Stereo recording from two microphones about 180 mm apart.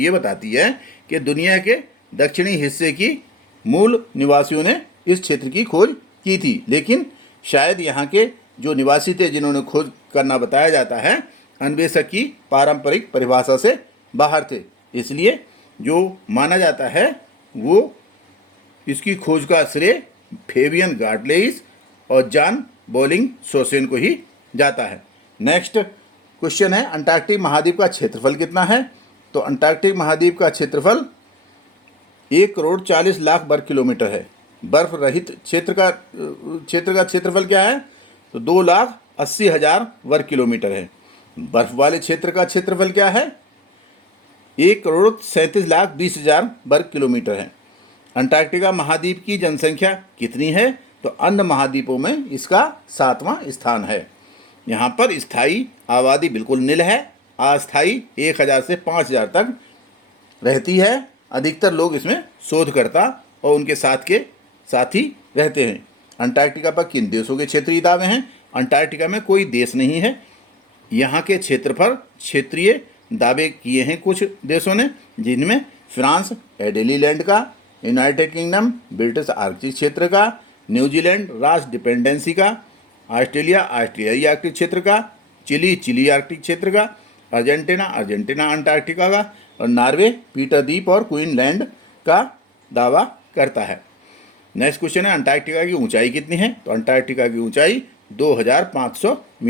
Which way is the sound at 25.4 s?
30° left (ahead or behind).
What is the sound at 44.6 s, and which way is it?
Speech, 35° left (ahead or behind).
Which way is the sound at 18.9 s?
45° left (ahead or behind).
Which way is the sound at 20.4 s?
45° left (ahead or behind).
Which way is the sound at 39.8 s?
35° left (ahead or behind).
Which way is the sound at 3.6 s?
35° left (ahead or behind).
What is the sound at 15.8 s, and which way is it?
Speech, 45° left (ahead or behind).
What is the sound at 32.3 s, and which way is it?
Speech, 30° left (ahead or behind).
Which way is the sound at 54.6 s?
35° left (ahead or behind).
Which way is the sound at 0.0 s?
50° left (ahead or behind).